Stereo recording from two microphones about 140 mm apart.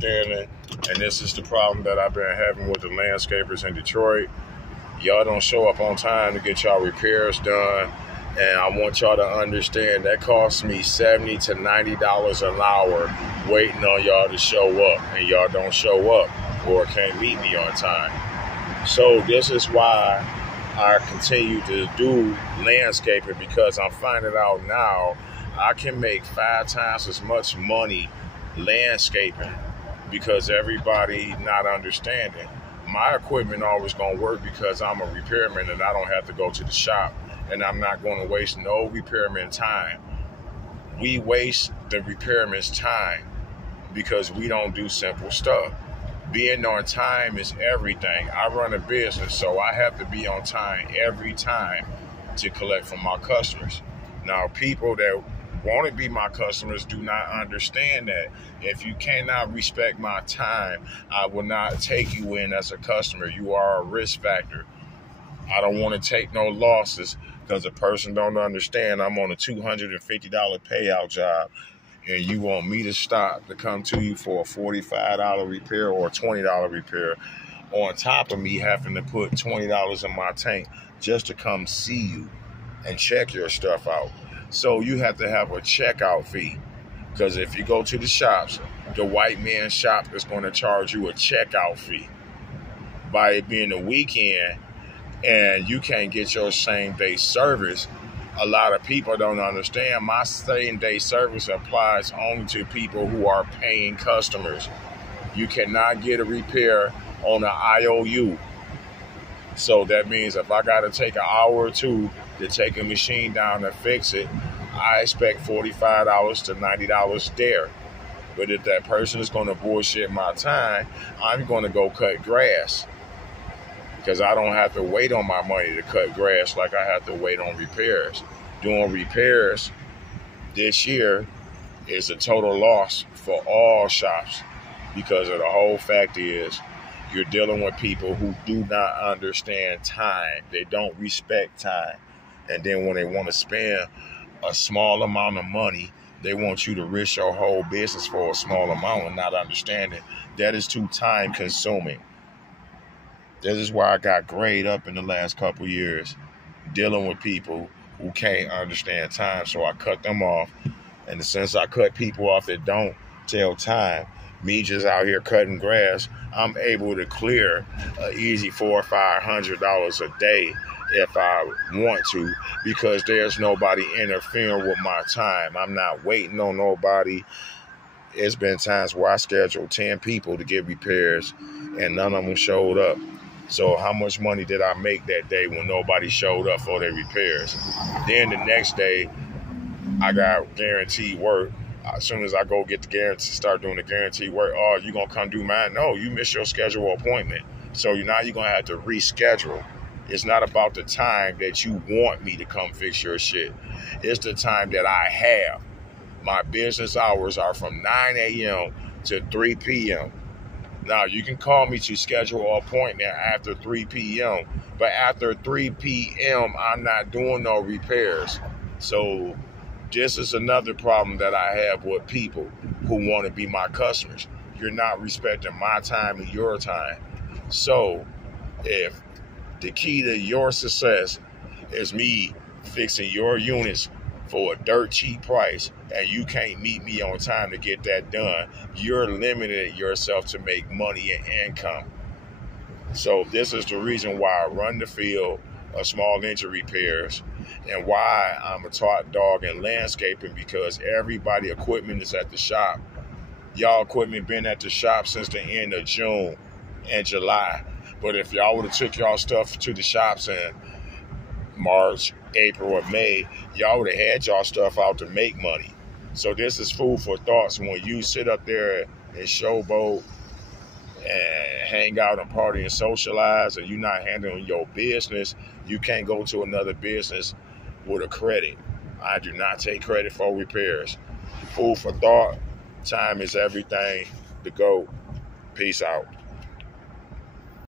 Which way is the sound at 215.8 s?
35° right (ahead or behind).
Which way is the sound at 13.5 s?
35° right (ahead or behind).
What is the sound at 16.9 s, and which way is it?
Speech, 35° right (ahead or behind).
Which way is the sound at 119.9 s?
30° right (ahead or behind).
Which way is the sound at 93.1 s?
25° right (ahead or behind).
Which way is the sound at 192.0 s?
30° right (ahead or behind).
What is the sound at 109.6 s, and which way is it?
Speech, 30° right (ahead or behind).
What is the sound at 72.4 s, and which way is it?
Speech, 35° right (ahead or behind).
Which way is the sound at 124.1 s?
35° right (ahead or behind).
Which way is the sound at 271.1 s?
30° right (ahead or behind).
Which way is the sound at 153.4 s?
25° right (ahead or behind).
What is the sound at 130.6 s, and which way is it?
Speech, 35° right (ahead or behind).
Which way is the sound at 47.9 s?
30° right (ahead or behind).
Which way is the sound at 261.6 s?
30° right (ahead or behind).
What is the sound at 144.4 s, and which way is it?
Speech, 35° right (ahead or behind).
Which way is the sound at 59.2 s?
35° right (ahead or behind).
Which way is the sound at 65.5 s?
35° right (ahead or behind).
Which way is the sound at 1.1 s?
35° right (ahead or behind).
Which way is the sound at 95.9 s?
30° right (ahead or behind).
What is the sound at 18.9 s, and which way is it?
Speech, 40° right (ahead or behind).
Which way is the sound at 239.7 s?
35° right (ahead or behind).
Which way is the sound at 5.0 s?
30° right (ahead or behind).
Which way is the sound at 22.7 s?
30° right (ahead or behind).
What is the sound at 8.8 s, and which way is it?
Speech, 35° right (ahead or behind).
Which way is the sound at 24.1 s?
30° right (ahead or behind).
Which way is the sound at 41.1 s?
30° right (ahead or behind).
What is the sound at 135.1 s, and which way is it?
Speech, 35° right (ahead or behind).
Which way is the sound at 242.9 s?
25° right (ahead or behind).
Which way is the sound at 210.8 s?
35° right (ahead or behind).